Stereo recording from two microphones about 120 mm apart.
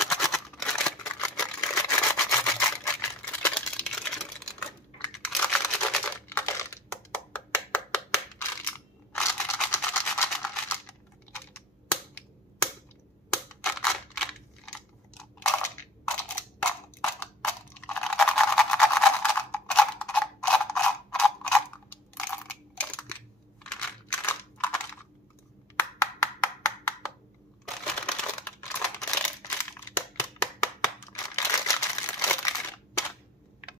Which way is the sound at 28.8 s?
5° left (ahead or behind).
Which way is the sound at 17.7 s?
10° left (ahead or behind).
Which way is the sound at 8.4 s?
25° left (ahead or behind).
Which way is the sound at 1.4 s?
25° left (ahead or behind).